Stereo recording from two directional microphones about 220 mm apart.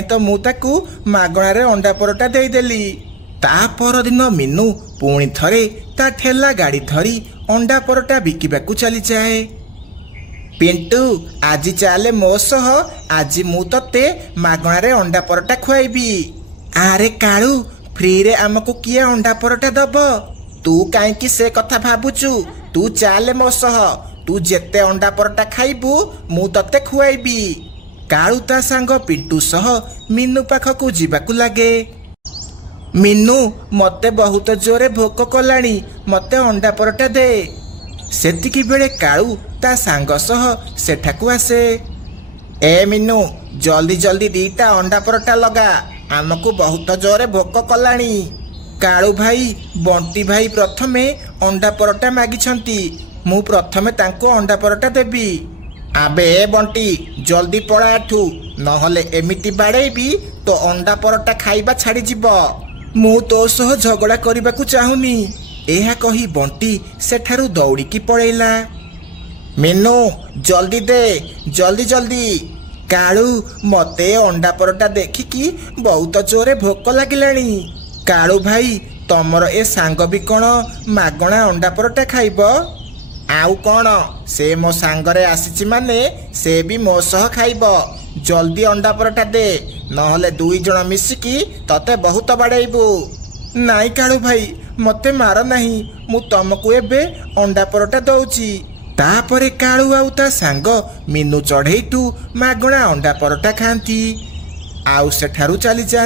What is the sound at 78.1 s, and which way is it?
Speech, 55° right (ahead or behind).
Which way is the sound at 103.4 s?
75° right (ahead or behind).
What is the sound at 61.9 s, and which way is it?
Speech, 50° right (ahead or behind).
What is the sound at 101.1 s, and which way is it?
Speech, 70° right (ahead or behind).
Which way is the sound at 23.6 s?
50° right (ahead or behind).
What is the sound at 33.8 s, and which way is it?
Speech, 50° right (ahead or behind).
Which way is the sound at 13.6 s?
50° right (ahead or behind).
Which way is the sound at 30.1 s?
70° right (ahead or behind).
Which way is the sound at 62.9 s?
70° right (ahead or behind).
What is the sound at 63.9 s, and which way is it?
Speech, 50° right (ahead or behind).